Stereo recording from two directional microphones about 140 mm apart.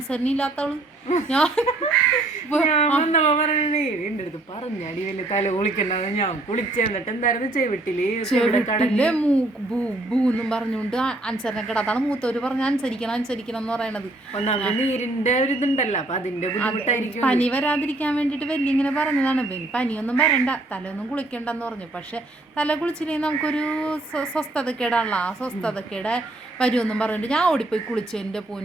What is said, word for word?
സന്നില്ലാത്തവള് ഞാൻ നമ്മ പറഞ്ഞേ എന്റെ അടുത്ത് പറഞ്ഞ അടി വലിയ തല കുളിക്കണ്ട ഞാൻ കുളിച്ചെന്നിട്ട് എന്തായിരുന്നു ചെവിട്ടില് ചെവിട്ടില് ബൂന്നും പറഞ്ഞുകൊണ്ട് അനുസരണ കിടാത്താണ് മൂത്തവര് പറഞ്ഞ അനുസരിക്കണം അനുസരിക്കണം എന്ന് പറയണത്. ഒന്നാമത് നീരിന്റെ ഒരു ഇതുണ്ടല്ലോ അപ്പൊ അതിന്റെ ബുദ്ധിമുട്ടായിരിക്കും. പനി വരാതിരിക്കാൻ വേണ്ടിട്ട് വലിയ ഇങ്ങനെ പറഞ്ഞതാണ്. പനിയൊന്നും വരണ്ട തലയൊന്നും കുളിക്കണ്ടെന്ന് പറഞ്ഞു. പക്ഷെ തല കുളിച്ചില്ലെങ്കിൽ നമുക്കൊരു സ്വസ്ഥതക്കേടാണല്ലോ. ആ സ്വസ്ഥതക്കേടെ വരുമെന്നും പറഞ്ഞിട്ട് ഞാൻ ഓടിപ്പോയി കുളിച്ചു. എൻ്റെ പൂന്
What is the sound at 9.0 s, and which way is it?
Speech, 10° left (ahead or behind).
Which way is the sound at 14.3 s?
50° left (ahead or behind).